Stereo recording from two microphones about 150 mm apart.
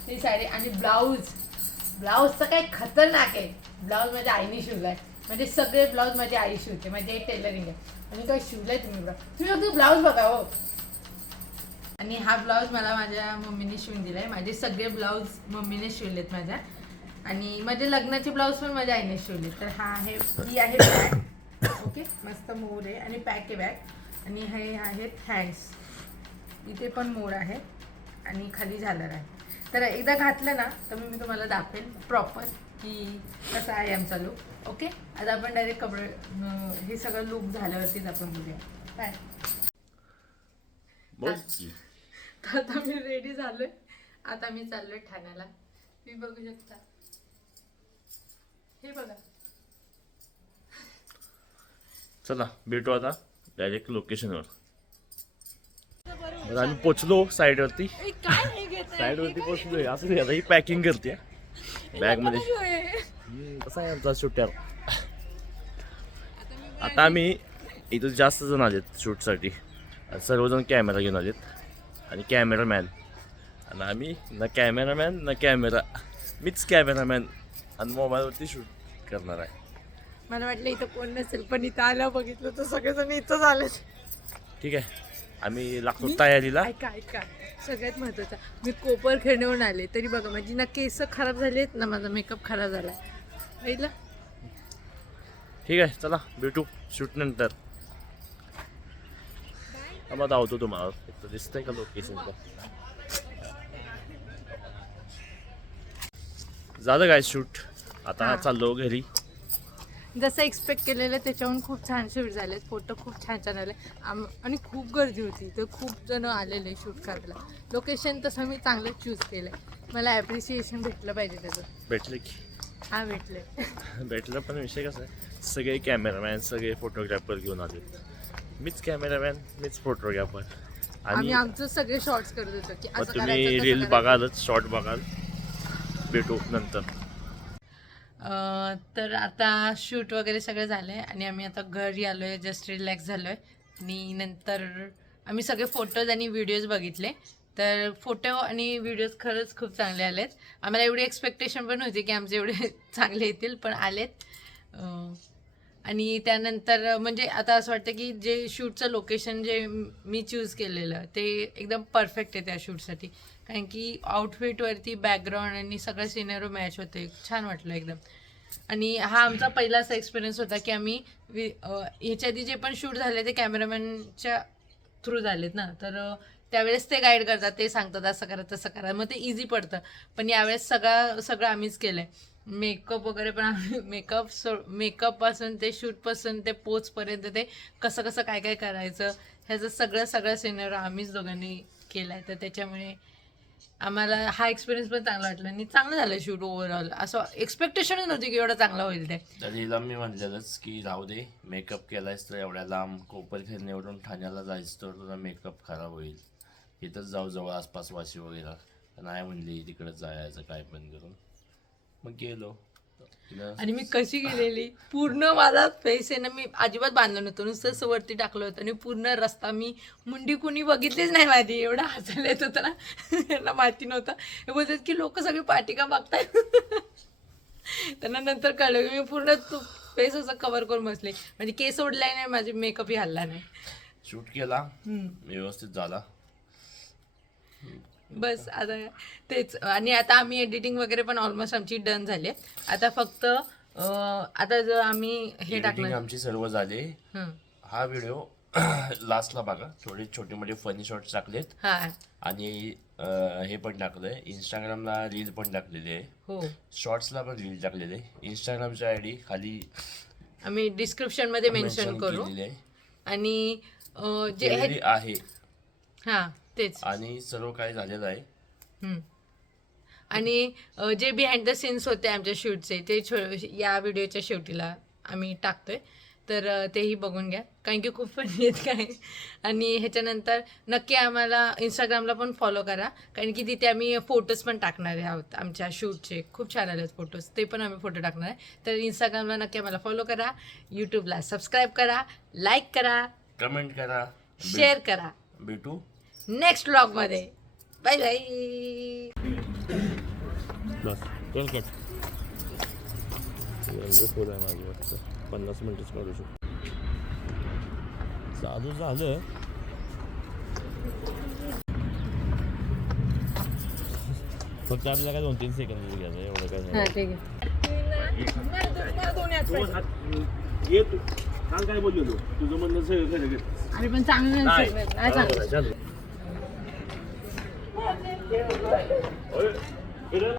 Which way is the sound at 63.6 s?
15° right (ahead or behind).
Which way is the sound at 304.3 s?
45° left (ahead or behind).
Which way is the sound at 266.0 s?
Centre (ahead or behind).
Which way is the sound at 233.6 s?
25° left (ahead or behind).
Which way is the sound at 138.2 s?
Centre (ahead or behind).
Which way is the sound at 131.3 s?
25° left (ahead or behind).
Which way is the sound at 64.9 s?
25° right (ahead or behind).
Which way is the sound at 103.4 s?
60° right (ahead or behind).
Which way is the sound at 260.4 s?
Centre (ahead or behind).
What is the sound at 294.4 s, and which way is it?
Speech, centre (ahead or behind).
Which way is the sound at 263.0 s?
Centre (ahead or behind).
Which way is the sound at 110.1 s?
10° left (ahead or behind).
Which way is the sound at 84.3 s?
Centre (ahead or behind).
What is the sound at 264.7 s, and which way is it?
Speech, 30° left (ahead or behind).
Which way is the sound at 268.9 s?
Centre (ahead or behind).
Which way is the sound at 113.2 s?
25° left (ahead or behind).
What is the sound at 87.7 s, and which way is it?
Speech, 20° left (ahead or behind).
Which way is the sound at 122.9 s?
10° left (ahead or behind).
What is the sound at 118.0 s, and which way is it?
Speech, 25° left (ahead or behind).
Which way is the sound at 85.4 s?
Centre (ahead or behind).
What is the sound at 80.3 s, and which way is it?
Speech, 15° left (ahead or behind).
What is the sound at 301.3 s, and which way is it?
Speech, 45° left (ahead or behind).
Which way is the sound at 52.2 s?
5° left (ahead or behind).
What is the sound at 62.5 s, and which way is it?
Whimper, 30° left (ahead or behind).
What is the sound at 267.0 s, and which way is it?
Speech, 30° left (ahead or behind).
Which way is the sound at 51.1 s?
15° left (ahead or behind).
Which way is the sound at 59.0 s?
10° left (ahead or behind).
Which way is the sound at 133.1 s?
Centre (ahead or behind).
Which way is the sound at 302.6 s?
30° right (ahead or behind).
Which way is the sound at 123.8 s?
5° left (ahead or behind).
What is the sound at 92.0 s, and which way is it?
Speech, 30° left (ahead or behind).